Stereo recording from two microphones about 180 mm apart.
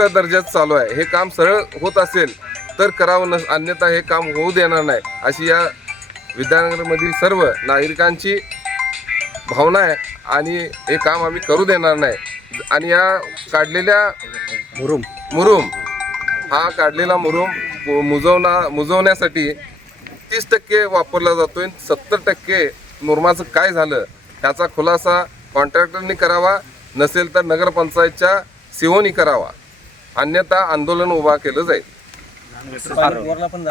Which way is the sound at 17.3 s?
Centre (ahead or behind).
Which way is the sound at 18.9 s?
20° right (ahead or behind).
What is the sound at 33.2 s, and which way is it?
A man's voice, 35° left (ahead or behind).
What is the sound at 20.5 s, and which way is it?
Speech, 20° right (ahead or behind).